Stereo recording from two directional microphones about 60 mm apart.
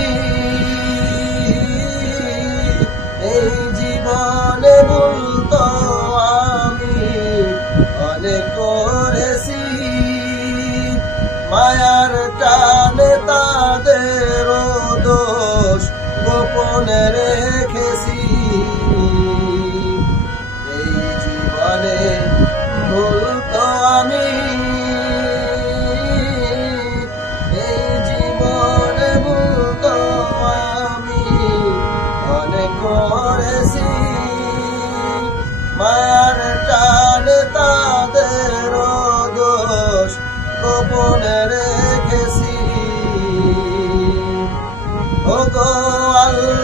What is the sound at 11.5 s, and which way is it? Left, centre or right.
Music, centre.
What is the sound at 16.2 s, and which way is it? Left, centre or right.
Vehicle, left.